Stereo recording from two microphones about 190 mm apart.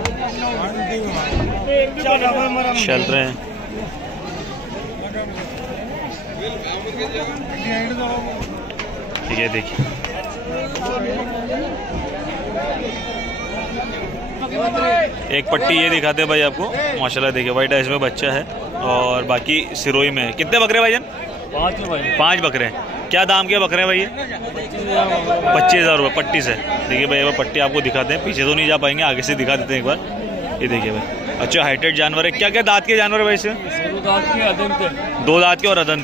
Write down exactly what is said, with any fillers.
चल रहे हैं। ठीक है देखिए एक पट्टी ये दिखाते हैं भाई आपको माशाल्लाह। देखिए वाइट आइस में बच्चा है और बाकी सिरोही में है। कितने बकरे भाईजान? पाँच भाई पाँच बकरे हैं। क्या दाम के बकरे हैं भाई? पच्चीस हज़ार रुपये पट्टी से। देखिए भाई अब पट्टी आपको दिखाते हैं, पीछे तो नहीं जा पाएंगे, आगे से दिखा देते हैं एक बार। ये देखिए भाई अच्छा हाइटेड जानवर है। क्या क्या दांत के जानवर है भाई? से दो दांत के और अदंत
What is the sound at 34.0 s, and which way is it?
Speech, 50° left (ahead or behind).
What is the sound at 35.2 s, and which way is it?
Speech, 5° left (ahead or behind).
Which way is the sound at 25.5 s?
Centre (ahead or behind).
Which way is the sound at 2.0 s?
45° left (ahead or behind).